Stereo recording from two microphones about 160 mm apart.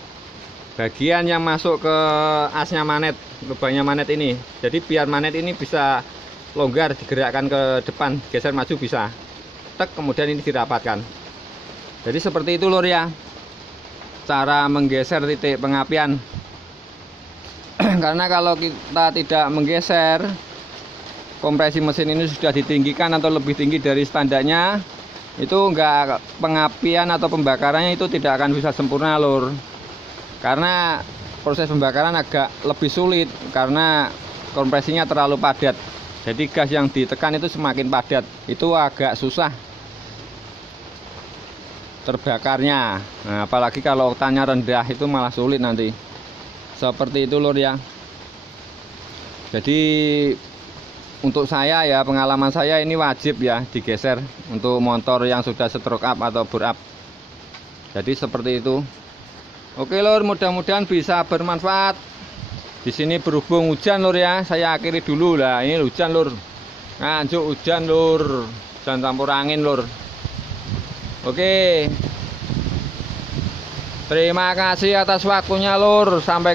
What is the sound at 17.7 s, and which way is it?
Speech, 15° right (ahead or behind).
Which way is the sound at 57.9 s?
10° right (ahead or behind).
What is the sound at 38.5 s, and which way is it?
Speech, 20° right (ahead or behind).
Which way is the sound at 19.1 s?
15° right (ahead or behind).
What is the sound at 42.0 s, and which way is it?
Speech, 30° right (ahead or behind).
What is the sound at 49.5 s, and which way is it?
Speech, 25° right (ahead or behind).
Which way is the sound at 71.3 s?
5° right (ahead or behind).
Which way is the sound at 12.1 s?
10° right (ahead or behind).